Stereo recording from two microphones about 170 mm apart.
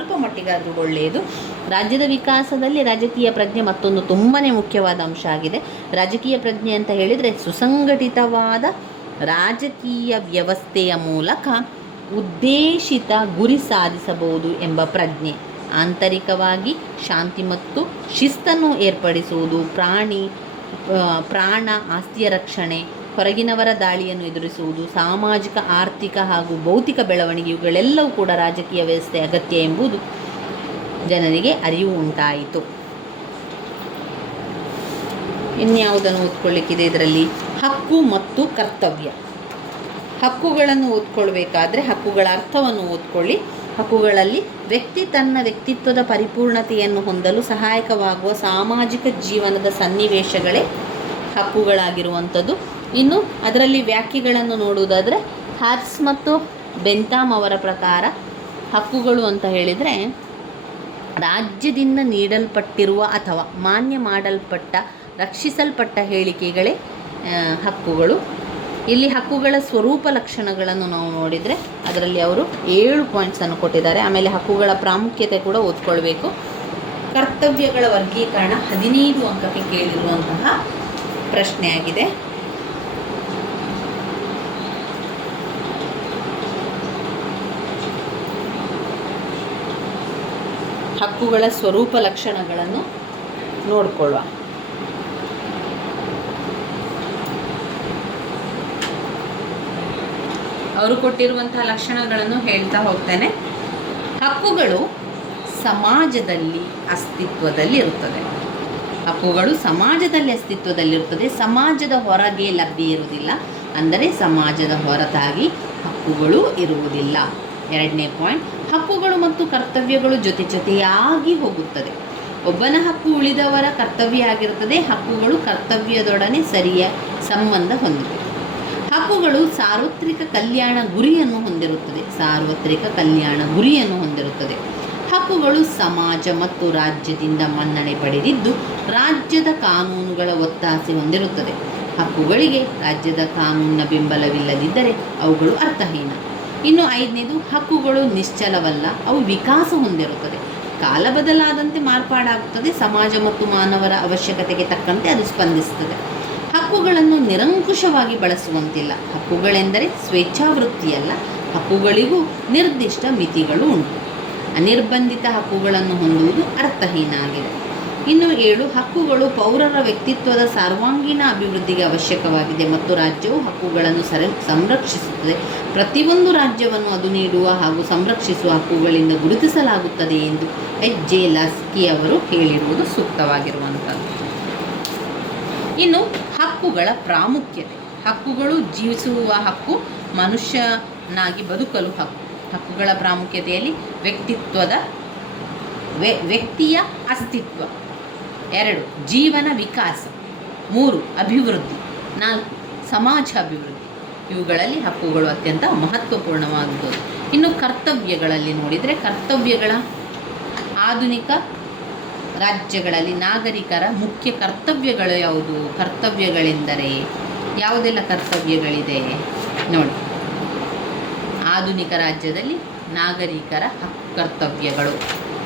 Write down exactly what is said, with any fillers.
ಸ್ವಲ್ಪ ಮಟ್ಟಿಗಾದರೂ ಒಳ್ಳೆಯದು. ರಾಜ್ಯದ ವಿಕಾಸದಲ್ಲಿ ರಾಜಕೀಯ ಪ್ರಜ್ಞೆ ಮತ್ತೊಂದು ತುಂಬಾ ಮುಖ್ಯವಾದ ಅಂಶ ಆಗಿದೆ. ರಾಜಕೀಯ ಪ್ರಜ್ಞೆ ಅಂತ ಹೇಳಿದರೆ ಸುಸಂಘಟಿತವಾದ ರಾಜಕೀಯ ವ್ಯವಸ್ಥೆಯ ಮೂಲಕ ಉದ್ದೇಶಿತ ಗುರಿ ಸಾಧಿಸಬಹುದು ಎಂಬ ಪ್ರಜ್ಞೆ, ಆಂತರಿಕವಾಗಿ ಶಾಂತಿ ಮತ್ತು ಶಿಸ್ತನ್ನು ಏರ್ಪಡಿಸುವುದು, ಪ್ರಾಣಿ ಪ್ರಾಣ ಆಸ್ತಿಯ ರಕ್ಷಣೆ, ಹೊರಗಿನವರ ದಾಳಿಯನ್ನು ಎದುರಿಸುವುದು, ಸಾಮಾಜಿಕ ಆರ್ಥಿಕ ಹಾಗೂ ಭೌತಿಕ ಬೆಳವಣಿಗೆ ಇವುಗಳೆಲ್ಲವೂ ಕೂಡ ರಾಜಕೀಯ ವ್ಯವಸ್ಥೆ ಅಗತ್ಯ ಎಂಬುದು ಜನರಿಗೆ ಅರಿವು ಉಂಟಾಯಿತು. ಇನ್ಯಾವುದನ್ನು ಓದ್ಕೊಳ್ಳಿಕ್ಕಿದೆ ಇದರಲ್ಲಿ? ಹಕ್ಕು ಮತ್ತು ಕರ್ತವ್ಯ. ಹಕ್ಕುಗಳನ್ನು ಓದ್ಕೊಳ್ಬೇಕಾದ್ರೆ ಹಕ್ಕುಗಳ ಅರ್ಥವನ್ನು ಓದ್ಕೊಳ್ಳಿ. ಹಕ್ಕುಗಳಲ್ಲಿ ವ್ಯಕ್ತಿ ತನ್ನ ವ್ಯಕ್ತಿತ್ವದ ಪರಿಪೂರ್ಣತೆಯನ್ನು ಹೊಂದಲು ಸಹಾಯಕವಾಗುವ ಸಾಮಾಜಿಕ ಜೀವನದ ಸನ್ನಿವೇಶಗಳೇ ಹಕ್ಕುಗಳಾಗಿರುವಂಥದ್ದು. ಇನ್ನು ಅದರಲ್ಲಿ ವ್ಯಾಖ್ಯೆಗಳನ್ನು ನೋಡುವುದಾದರೆ ಹ್ಯಾಟ್ಸ್ ಮತ್ತು ಬೆಂತಾಮ್ ಅವರ ಪ್ರಕಾರ ಹಕ್ಕುಗಳು ಅಂತ ಹೇಳಿದರೆ ರಾಜ್ಯದಿಂದ ನೀಡಲ್ಪಟ್ಟಿರುವ ಅಥವಾ ಮಾನ್ಯ ಮಾಡಲ್ಪಟ್ಟ ರಕ್ಷಿಸಲ್ಪಟ್ಟ ಹೇಳಿಕೆಗಳೇ ಹಕ್ಕುಗಳು. ಇಲ್ಲಿ ಹಕ್ಕುಗಳ ಸ್ವರೂಪ ಲಕ್ಷಣಗಳನ್ನು ನಾವು ನೋಡಿದರೆ ಅದರಲ್ಲಿ ಅವರು ಏಳು ಪಾಯಿಂಟ್ಸನ್ನು ಕೊಟ್ಟಿದ್ದಾರೆ. ಆಮೇಲೆ ಹಕ್ಕುಗಳ ಪ್ರಾಮುಖ್ಯತೆ ಕೂಡ ಓದ್ಕೊಳ್ಬೇಕು. ಕರ್ತವ್ಯಗಳ ವರ್ಗೀಕರಣ ಹದಿನೈದು ಅಂಕಕ್ಕೆ ಕೇಳಿರುವಂತಹ ಪ್ರಶ್ನೆಯಾಗಿದೆ. ಹಕ್ಕುಗಳ ಸ್ವರೂಪ ಲಕ್ಷಣಗಳನ್ನು ನೋಡಿಕೊಳ್ಳುವ. ಅವರು ಕೊಟ್ಟಿರುವಂತಹ ಲಕ್ಷಣಗಳನ್ನು ಹೇಳ್ತಾ ಹೋಗ್ತೇನೆ. ಹಕ್ಕುಗಳು ಸಮಾಜದಲ್ಲಿ ಅಸ್ತಿತ್ವದಲ್ಲಿ ಇರುತ್ತದೆ. ಹಕ್ಕುಗಳು ಸಮಾಜದಲ್ಲಿ ಅಸ್ತಿತ್ವದಲ್ಲಿರುತ್ತದೆ, ಸಮಾಜದ ಹೊರಗೆ ಲಭ್ಯ ಇರುವುದಿಲ್ಲ. ಅಂದರೆ ಸಮಾಜದ ಹೊರತಾಗಿ ಹಕ್ಕುಗಳು ಇರುವುದಿಲ್ಲ. ಎರಡನೇ ಪಾಯಿಂಟ್, ಹಕ್ಕುಗಳು ಮತ್ತು ಕರ್ತವ್ಯಗಳು ಜೊತೆ ಜೊತೆಯಾಗಿ ಹೋಗುತ್ತದೆ. ಒಬ್ಬನ ಹಕ್ಕು ಉಳಿದವರ ಕರ್ತವ್ಯ ಆಗಿರುತ್ತದೆ. ಹಕ್ಕುಗಳು ಕರ್ತವ್ಯದೊಡನೆ ಸರಿಯ ಸಂಬಂಧ ಹೊಂದಿವೆ. ಹಕ್ಕುಗಳು ಸಾರ್ವತ್ರಿಕ ಕಲ್ಯಾಣ ಗುರಿಯನ್ನು ಹೊಂದಿರುತ್ತದೆ. ಸಾರ್ವತ್ರಿಕ ಕಲ್ಯಾಣ ಗುರಿಯನ್ನು ಹೊಂದಿರುತ್ತದೆ. ಹಕ್ಕುಗಳು ಸಮಾಜ ಮತ್ತು ರಾಜ್ಯದಿಂದ ಮನ್ನಣೆ ಪಡೆದಿದ್ದು ರಾಜ್ಯದ ಕಾನೂನುಗಳ ಒತ್ತಾಸೆ ಹೊಂದಿರುತ್ತದೆ. ಹಕ್ಕುಗಳಿಗೆ ರಾಜ್ಯದ ಕಾನೂನಿನ ಬೆಂಬಲವಿಲ್ಲದಿದ್ದರೆ ಅವುಗಳು ಅರ್ಥಹೀನ. ಇನ್ನು ಐದನೇದು, ಹಕ್ಕುಗಳು ನಿಶ್ಚಲವಲ್ಲ, ಅವು ವಿಕಾಸ ಹೊಂದಿರುತ್ತದೆ. ಕಾಲ ಬದಲಾದಂತೆ ಮಾರ್ಪಾಡಾಗುತ್ತದೆ. ಸಮಾಜ ಮತ್ತು ಮಾನವರ ಅವಶ್ಯಕತೆಗೆ ತಕ್ಕಂತೆ ಅದು ಸ್ಪಂದಿಸುತ್ತದೆ. ಹಕ್ಕುಗಳನ್ನು ನಿರಂಕುಶವಾಗಿ ಬಳಸುವಂತಿಲ್ಲ. ಹಕ್ಕುಗಳೆಂದರೆ ಸ್ವೇಚ್ಛಾವೃತ್ತಿಯಲ್ಲ. ಹಕ್ಕುಗಳಿಗೂ ನಿರ್ದಿಷ್ಟ ಮಿತಿಗಳು ಉಂಟು. ಅನಿರ್ಬಂಧಿತ ಹಕ್ಕುಗಳನ್ನು ಹೊಂದುವುದು ಅರ್ಥಹೀನ ಆಗಿದೆ. ಇನ್ನು ಏಳು, ಹಕ್ಕುಗಳು ಪೌರರ ವ್ಯಕ್ತಿತ್ವದ ಸರ್ವಾಂಗೀಣ ಅಭಿವೃದ್ಧಿಗೆ ಅವಶ್ಯಕವಾಗಿದೆ ಮತ್ತು ರಾಜ್ಯವು ಹಕ್ಕುಗಳನ್ನು ಸರ ಸಂರಕ್ಷಿಸುತ್ತದೆ. ಪ್ರತಿಯೊಂದು ರಾಜ್ಯವನ್ನು ಅದು ನೀಡುವ ಹಾಗೂ ಸಂರಕ್ಷಿಸುವ ಹಕ್ಕುಗಳಿಂದ ಗುರುತಿಸಲಾಗುತ್ತದೆ ಎಂದು ಎಚ್ ಜೆ ಲಾಸ್ಕಿ ಅವರು ಹೇಳಿರುವುದು ಸೂಕ್ತವಾಗಿರುವಂಥದ್ದು. ಇನ್ನು ಹಕ್ಕುಗಳ ಪ್ರಾಮುಖ್ಯತೆ. ಹಕ್ಕುಗಳು ಜೀವಿಸುವ ಹಕ್ಕು, ಮನುಷ್ಯನಾಗಿ ಬದುಕಲು ಹಕ್ಕು. ಹಕ್ಕುಗಳ ಪ್ರಾಮುಖ್ಯತೆಯಲ್ಲಿ ವ್ಯಕ್ತಿತ್ವದ ವ್ಯಕ್ತಿಯ ಅಸ್ತಿತ್ವ. ಎರಡು, ಜೀವನ ವಿಕಾಸ. ಮೂರು, ಅಭಿವೃದ್ಧಿ. ನಾಲ್ಕು, ಸಮಾಜ ಅಭಿವೃದ್ಧಿ. ಇವುಗಳಲ್ಲಿ ಹಕ್ಕುಗಳು ಅತ್ಯಂತ ಮಹತ್ವಪೂರ್ಣವಾದದ್ದು. ಇನ್ನು ಕರ್ತವ್ಯಗಳಲ್ಲಿ ನೋಡಿದರೆ, ಕರ್ತವ್ಯಗಳ ಆಧುನಿಕ ರಾಜ್ಯಗಳಲ್ಲಿ ನಾಗರಿಕರ ಮುಖ್ಯ ಕರ್ತವ್ಯಗಳು ಯಾವುದು? ಕರ್ತವ್ಯಗಳೆಂದರೆ ಯಾವುದೆಲ್ಲ ಕರ್ತವ್ಯಗಳಿದೆ ನೋಡಿ. ಆಧುನಿಕ ರಾಜ್ಯದಲ್ಲಿ ನಾಗರಿಕರ ಹಕ್ಕು ಕರ್ತವ್ಯಗಳು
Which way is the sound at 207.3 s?
70° right (ahead or behind).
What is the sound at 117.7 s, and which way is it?
Speech, 50° right (ahead or behind).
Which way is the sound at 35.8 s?
40° right (ahead or behind).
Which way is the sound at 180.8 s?
45° right (ahead or behind).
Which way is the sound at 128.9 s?
45° right (ahead or behind).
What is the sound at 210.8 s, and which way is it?
A woman's voice, 55° right (ahead or behind).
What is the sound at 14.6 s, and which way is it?
A woman's voice, 50° right (ahead or behind).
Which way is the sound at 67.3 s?
50° right (ahead or behind).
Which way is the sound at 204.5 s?
70° right (ahead or behind).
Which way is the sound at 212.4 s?
50° right (ahead or behind).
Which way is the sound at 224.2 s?
70° right (ahead or behind).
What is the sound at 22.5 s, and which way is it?
A woman's voice, 50° right (ahead or behind).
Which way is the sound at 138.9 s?
45° right (ahead or behind).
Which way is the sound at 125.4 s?
45° right (ahead or behind).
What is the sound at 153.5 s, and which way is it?
A woman's voice, 45° right (ahead or behind).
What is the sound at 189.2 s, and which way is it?
A woman's voice, 65° right (ahead or behind).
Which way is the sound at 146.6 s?
45° right (ahead or behind).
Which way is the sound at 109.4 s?
55° right (ahead or behind).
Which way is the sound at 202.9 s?
60° right (ahead or behind).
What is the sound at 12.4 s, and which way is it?
A woman's voice, 40° right (ahead or behind).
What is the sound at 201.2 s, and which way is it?
A woman's voice, 65° right (ahead or behind).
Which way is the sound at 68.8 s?
65° right (ahead or behind).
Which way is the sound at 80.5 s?
45° right (ahead or behind).